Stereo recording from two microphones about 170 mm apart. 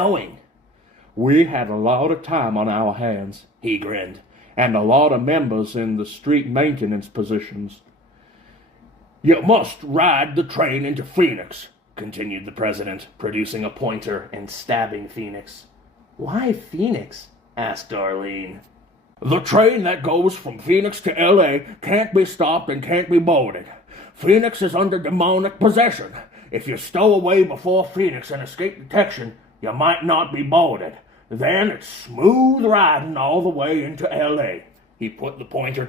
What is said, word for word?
going. We had a lot of time on our hands, he grinned, and a lot of members in the street maintenance positions. You must ride the train into Phoenix, continued the president, producing a pointer and stabbing Phoenix. Why Phoenix? Asked Arlene. The train that goes from Phoenix to L A can't be stopped and can't be boarded. Phoenix is under demonic possession. If you stow away before Phoenix and escape detection, you might not be boarded. Then it's smooth riding all the way into L A. He put the pointer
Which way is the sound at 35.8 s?
50° right (ahead or behind).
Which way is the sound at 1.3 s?
45° right (ahead or behind).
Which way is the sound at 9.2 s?
35° right (ahead or behind).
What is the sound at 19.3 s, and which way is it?
Speech, 40° right (ahead or behind).